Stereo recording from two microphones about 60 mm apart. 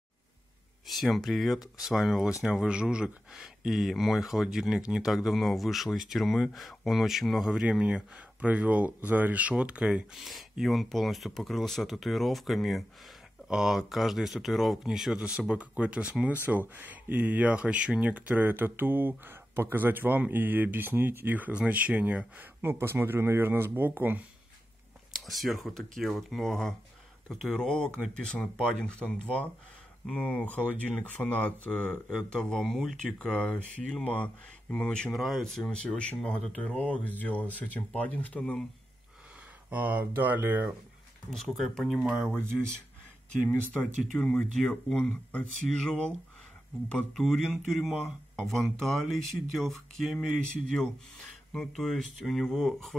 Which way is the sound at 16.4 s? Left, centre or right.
Right.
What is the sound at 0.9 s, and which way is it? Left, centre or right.
Speech, centre.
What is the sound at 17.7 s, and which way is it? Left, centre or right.
Speech, right.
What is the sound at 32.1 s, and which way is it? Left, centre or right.
Speech, centre.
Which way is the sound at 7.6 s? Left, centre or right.
Centre.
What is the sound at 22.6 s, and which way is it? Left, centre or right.
Speech, right.